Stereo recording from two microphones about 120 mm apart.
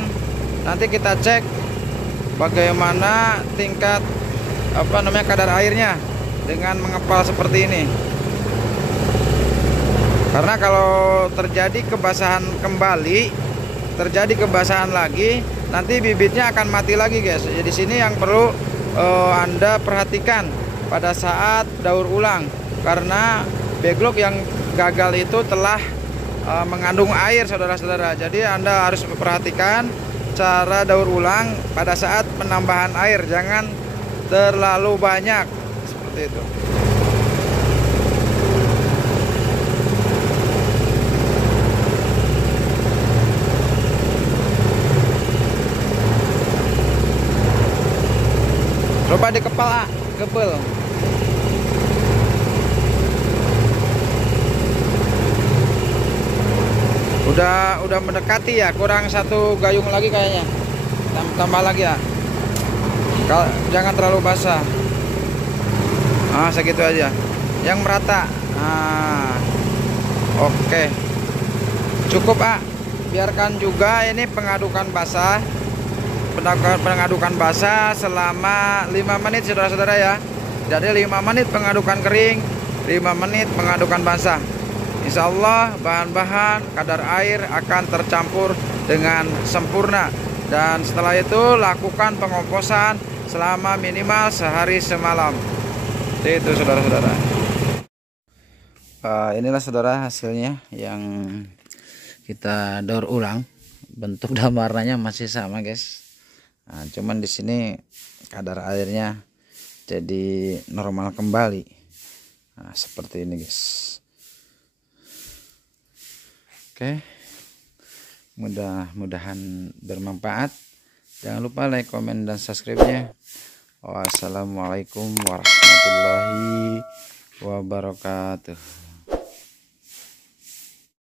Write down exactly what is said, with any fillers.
Nanti kita cek bagaimana tingkat apa namanya kadar airnya dengan mengepal seperti ini. Karena kalau terjadi kebasahan kembali, terjadi kebasahan lagi, nanti bibitnya akan mati lagi, guys. Jadi di sini yang perlu uh, Anda perhatikan pada saat daur ulang, karena backlog yang gagal itu telah uh, mengandung air, saudara-saudara. Jadi Anda harus perhatikan cara daur ulang pada saat penambahan air, jangan terlalu banyak seperti itu. Coba di kepala, kebel. Udah udah mendekati ya, kurang satu gayung lagi kayaknya. Tambah lagi ya. Jangan terlalu basah. Nah, segitu aja. Yang merata. Nah. Oke. Cukup, ah. Biarkan juga ini pengadukan basah. Pengadukan basah selama lima menit, saudara-saudara ya. Jadi lima menit pengadukan kering, lima menit pengadukan basah. Insya Allah bahan-bahan kadar air akan tercampur dengan sempurna. Dan setelah itu lakukan pengomposan selama minimal sehari semalam. Itu saudara-saudara. uh, Inilah saudara hasilnya yang kita daur ulang. Bentuk dan warnanya masih sama, guys. Nah, cuman di sini kadar airnya jadi normal kembali. Nah, seperti ini, guys. Oke, mudah-mudahan bermanfaat. Jangan lupa like, komen, dan subscribe-nya. Wassalamualaikum warahmatullahi wabarakatuh.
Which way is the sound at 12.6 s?
15° left (ahead or behind).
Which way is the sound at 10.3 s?
20° left (ahead or behind).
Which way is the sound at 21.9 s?
35° left (ahead or behind).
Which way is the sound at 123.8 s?
10° left (ahead or behind).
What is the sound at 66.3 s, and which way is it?
Speech, 20° left (ahead or behind).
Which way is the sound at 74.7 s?
35° left (ahead or behind).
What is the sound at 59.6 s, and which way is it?
Speech, 55° left (ahead or behind).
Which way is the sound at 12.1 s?
30° left (ahead or behind).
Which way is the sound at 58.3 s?
35° left (ahead or behind).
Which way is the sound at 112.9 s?
15° left (ahead or behind).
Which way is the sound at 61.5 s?
40° left (ahead or behind).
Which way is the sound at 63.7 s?
40° left (ahead or behind).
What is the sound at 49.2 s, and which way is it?
Speech, 40° left (ahead or behind).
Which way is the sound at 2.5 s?
30° left (ahead or behind).